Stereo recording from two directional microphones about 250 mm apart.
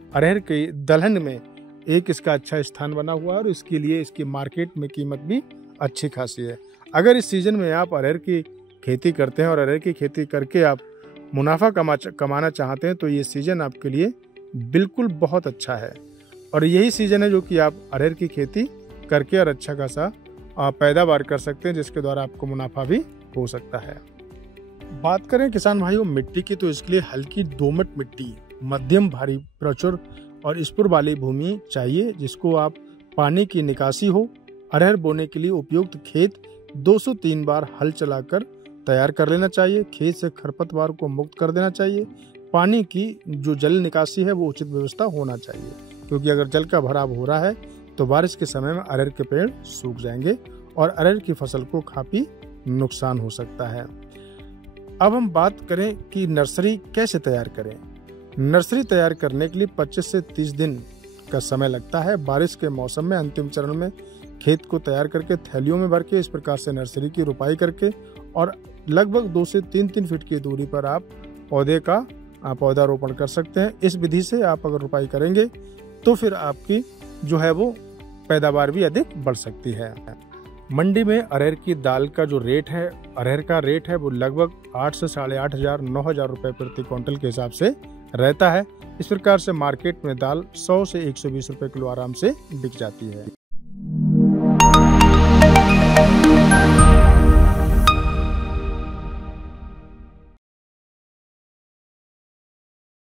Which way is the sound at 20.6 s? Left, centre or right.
Centre.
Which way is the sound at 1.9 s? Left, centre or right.
Centre.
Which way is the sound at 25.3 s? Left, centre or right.
Centre.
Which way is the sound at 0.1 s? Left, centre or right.
Centre.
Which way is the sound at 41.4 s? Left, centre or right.
Centre.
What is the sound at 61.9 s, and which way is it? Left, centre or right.
Speech, centre.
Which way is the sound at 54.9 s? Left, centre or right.
Centre.